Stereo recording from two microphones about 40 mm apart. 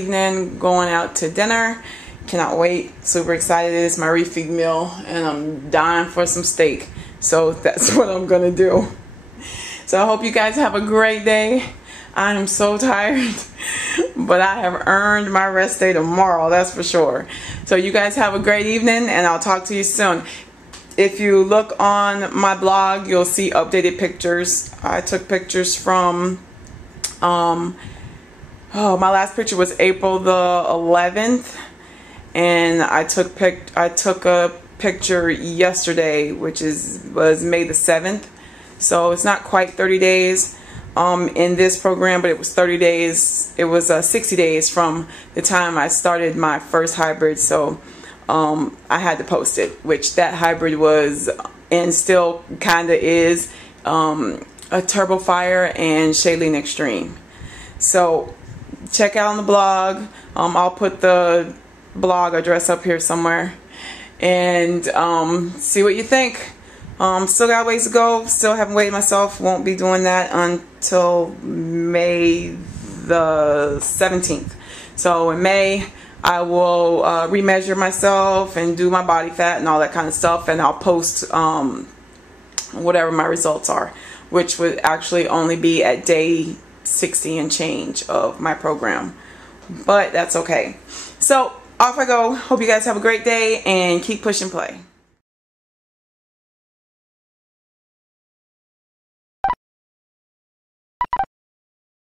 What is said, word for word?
Evening, going out to dinner. Cannot wait. Super excited. It's my refeed meal and I'm dying for some steak. So that's what I'm gonna do. So I hope you guys have a great day. I am so tired, but I have earned my rest day tomorrow, that's for sure. So you guys have a great evening and I'll talk to you soon. If you look on my blog, you'll see updated pictures. I took pictures from um oh my last picture was April the eleventh, and I took pic I took a picture yesterday, which is was May the seventh. So it's not quite thirty days um in this program, but it was thirty days. It was uh, sixty days from the time I started my first hybrid. So um I had to post it, which that hybrid was and still kind of is um a Turbo Fire and Shailene Extreme. So check out on the blog. um I'll put the blog address up here somewhere, and um see what you think. Um still got ways to go. Still haven't weighed myself. Won't be doing that until May the seventeenth. So in May I will uh, remeasure myself and do my body fat and all that kind of stuff, and I'll post um whatever my results are, which would actually only be at day sixty and change of my program, but that's okay. So off I go. Hope you guys have a great day and keep push and play.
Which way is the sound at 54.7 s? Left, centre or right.
Left.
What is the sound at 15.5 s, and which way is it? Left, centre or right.
A woman's voice, left.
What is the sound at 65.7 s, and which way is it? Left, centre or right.
Speech, left.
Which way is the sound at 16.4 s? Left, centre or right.
Left.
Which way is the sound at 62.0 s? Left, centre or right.
Left.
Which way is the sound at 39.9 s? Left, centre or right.
Left.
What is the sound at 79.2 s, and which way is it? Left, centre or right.
Speech, left.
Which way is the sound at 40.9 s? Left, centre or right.
Left.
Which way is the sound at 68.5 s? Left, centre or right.
Left.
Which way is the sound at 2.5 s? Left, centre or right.
Left.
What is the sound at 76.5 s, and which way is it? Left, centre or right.
Mantra, centre.